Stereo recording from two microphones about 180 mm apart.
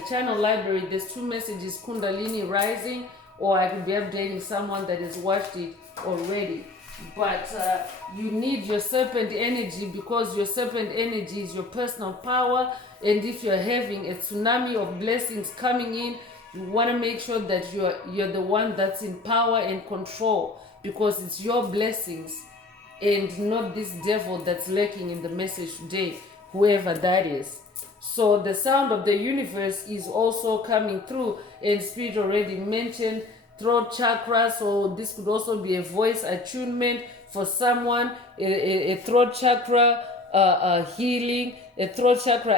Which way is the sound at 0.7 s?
30° right (ahead or behind).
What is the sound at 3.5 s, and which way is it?
Speech, 20° right (ahead or behind).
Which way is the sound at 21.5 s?
25° right (ahead or behind).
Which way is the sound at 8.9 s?
25° right (ahead or behind).